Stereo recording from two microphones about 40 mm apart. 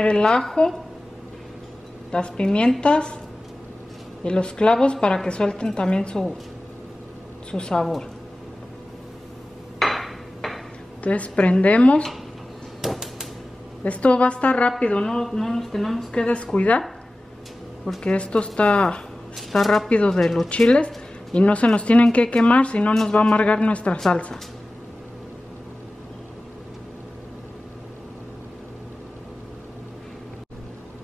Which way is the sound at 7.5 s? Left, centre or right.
Left.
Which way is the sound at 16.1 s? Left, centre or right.
Left.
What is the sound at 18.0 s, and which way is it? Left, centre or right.
A woman's voice, left.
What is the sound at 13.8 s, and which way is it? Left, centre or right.
A woman's voice, left.